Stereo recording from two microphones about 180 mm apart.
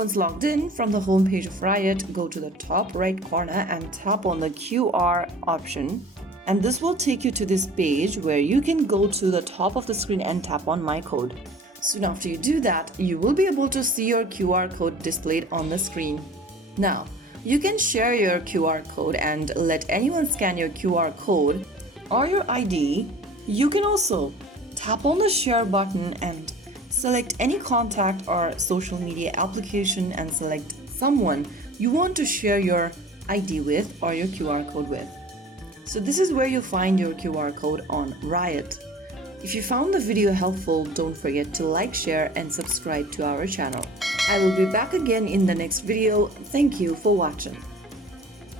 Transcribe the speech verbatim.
Once logged in, from the homepage of Riot, go to the top right corner and tap on the Q R option. And this will take you to this page where you can go to the top of the screen and tap on My Code. Soon after you do that, you will be able to see your Q R code displayed on the screen. Now, you can share your Q R code and let anyone scan your Q R code or your I D. You can also tap on the share button and select any contact or social media application and select someone you want to share your I D with or your Q R code with. So this is where you find your Q R code on Riot. If you found the video helpful, don't forget to like, share, and subscribe to our channel. I will be back again in the next video. Thank you for watching.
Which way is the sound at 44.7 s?
50° right (ahead or behind).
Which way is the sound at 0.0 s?
50° right (ahead or behind).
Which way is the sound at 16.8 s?
50° right (ahead or behind).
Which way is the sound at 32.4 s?
50° right (ahead or behind).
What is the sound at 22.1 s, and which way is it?
A woman's voice, 35° right (ahead or behind).